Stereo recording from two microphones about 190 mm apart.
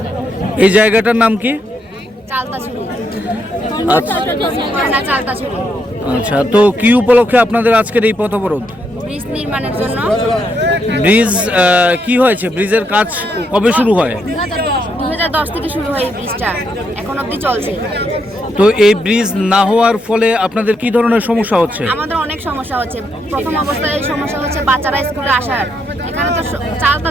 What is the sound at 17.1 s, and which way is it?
A man's voice, 10° right (ahead or behind).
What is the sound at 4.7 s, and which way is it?
Speech, 10° right (ahead or behind).